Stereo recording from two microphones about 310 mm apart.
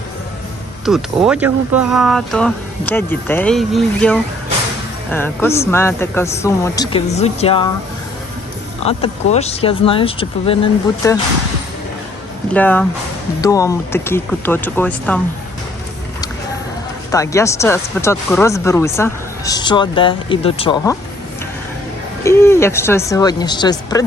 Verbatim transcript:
Тут одягу багато, для дітей відділ, косметика, сумочки, взуття. А також я знаю, що повинен бути для дому такий куточок ось там. Так, я ще спочатку розберуся, що, де і до чого. І якщо сьогодні щось придбаю,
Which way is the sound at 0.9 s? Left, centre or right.
Centre.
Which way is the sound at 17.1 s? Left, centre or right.
Centre.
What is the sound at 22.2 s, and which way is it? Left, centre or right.
Speech, centre.